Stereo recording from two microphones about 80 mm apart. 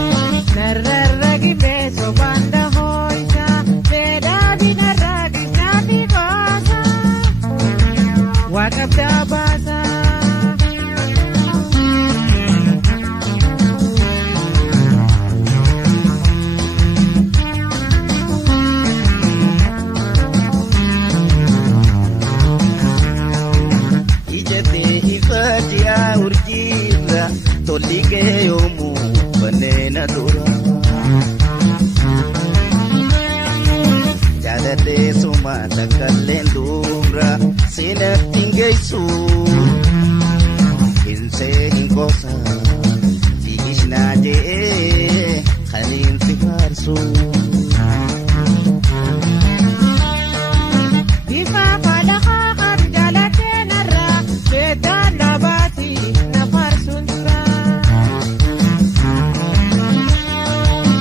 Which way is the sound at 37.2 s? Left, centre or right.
Left.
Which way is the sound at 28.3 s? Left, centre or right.
Left.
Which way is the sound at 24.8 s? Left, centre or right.
Left.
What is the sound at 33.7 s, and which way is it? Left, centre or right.
Music, left.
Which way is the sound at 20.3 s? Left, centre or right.
Left.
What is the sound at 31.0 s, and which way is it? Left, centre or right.
Music, left.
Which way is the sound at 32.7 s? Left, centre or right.
Left.